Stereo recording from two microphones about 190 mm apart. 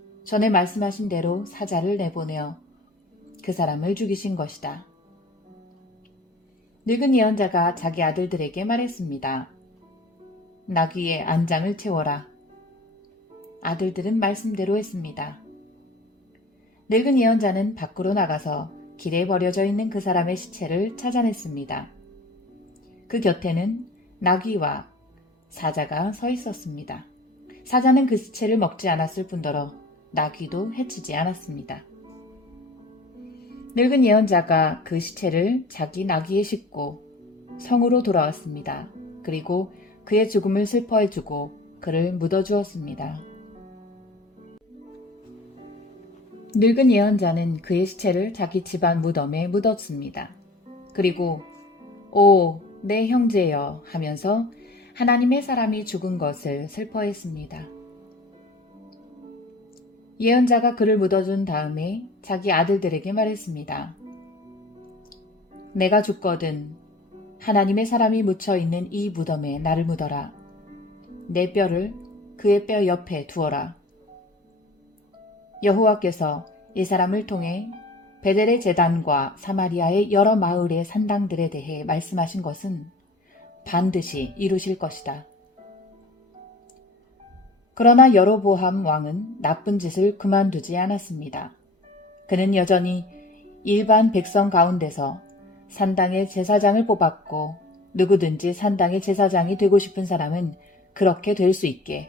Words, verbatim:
전에 말씀하신 대로 사자를 내보내어 그 사람을 죽이신 것이다. 늙은 예언자가 자기 아들들에게 말했습니다. 나귀의 안장을 채워라. 아들들은 말씀대로 했습니다. 늙은 예언자는 밖으로 나가서 길에 버려져 있는 그 사람의 시체를 찾아냈습니다. 그 곁에는 나귀와 사자가 서 있었습니다. 사자는 그 시체를 먹지 않았을 뿐더러 나귀도 해치지 않았습니다. 늙은 예언자가 그 시체를 자기 나귀에 싣고 성으로 돌아왔습니다. 그리고 그의 죽음을 슬퍼해주고 그를 묻어주었습니다. 늙은 예언자는 그의 시체를 자기 집안 무덤에 묻었습니다. 그리고 오, 내 형제여 하면서 하나님의 사람이 죽은 것을 슬퍼했습니다. 예언자가 그를 묻어준 다음에 자기 아들들에게 말했습니다. 내가 죽거든 하나님의 사람이 묻혀있는 이 무덤에 나를 묻어라. 내 뼈를 그의 뼈 옆에 두어라. 여호와께서 이 사람을 통해 베델의 제단과 사마리아의 여러 마을의 산당들에 대해 말씀하신 것은 반드시 이루실 것이다. 그러나 여로보암 왕은 나쁜 짓을 그만두지 않았습니다. 그는 여전히 일반 백성 가운데서 산당의 제사장을 뽑았고 누구든지 산당의 제사장이 되고 싶은 사람은 그렇게 될 수 있게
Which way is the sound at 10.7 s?
45° left (ahead or behind).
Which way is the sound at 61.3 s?
50° left (ahead or behind).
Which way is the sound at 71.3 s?
45° left (ahead or behind).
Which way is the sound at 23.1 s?
50° left (ahead or behind).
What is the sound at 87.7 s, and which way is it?
Speech, 45° left (ahead or behind).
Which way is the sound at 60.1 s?
50° left (ahead or behind).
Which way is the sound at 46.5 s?
55° left (ahead or behind).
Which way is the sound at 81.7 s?
45° left (ahead or behind).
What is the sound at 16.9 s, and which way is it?
Speech, 50° left (ahead or behind).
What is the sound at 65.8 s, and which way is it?
A woman's voice, 50° left (ahead or behind).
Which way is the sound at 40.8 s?
45° left (ahead or behind).